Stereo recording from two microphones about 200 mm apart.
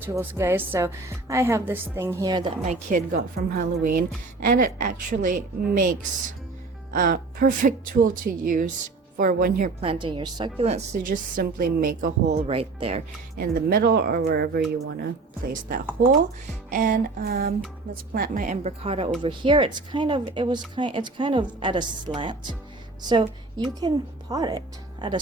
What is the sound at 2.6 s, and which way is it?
A woman's voice, 40° right (ahead or behind).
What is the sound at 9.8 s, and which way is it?
A woman's voice, 25° right (ahead or behind).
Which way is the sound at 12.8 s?
30° right (ahead or behind).